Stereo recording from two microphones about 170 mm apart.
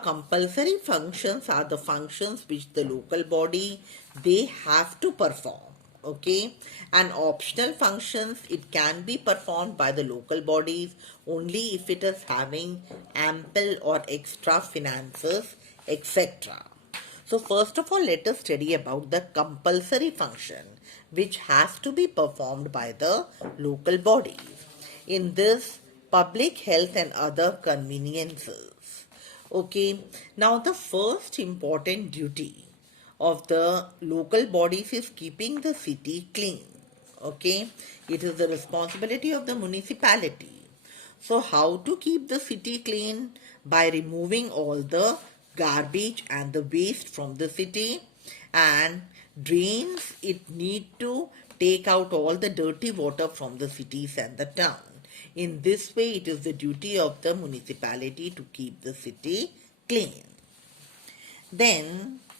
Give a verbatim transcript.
compulsory functions are the functions which the local body, they have to perform. Okay, and optional functions, it can be performed by the local bodies only if it is having ample or extra finances, et cetera. So first of all, let us study about the compulsory function which has to be performed by the local bodies. In this, public health and other conveniences. Okay, now the first important duty of the local bodies is keeping the city clean. Okay, it is the responsibility of the municipality. So how to keep the city clean? By removing all the garbage and the waste from the city, and drains, it need to take out all the dirty water from the cities and the town. In this way, it is the duty of the municipality to keep the city clean. Then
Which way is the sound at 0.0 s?
35° right (ahead or behind).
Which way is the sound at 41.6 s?
45° right (ahead or behind).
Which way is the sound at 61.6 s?
35° right (ahead or behind).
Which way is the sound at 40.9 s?
45° right (ahead or behind).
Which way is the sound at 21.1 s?
45° right (ahead or behind).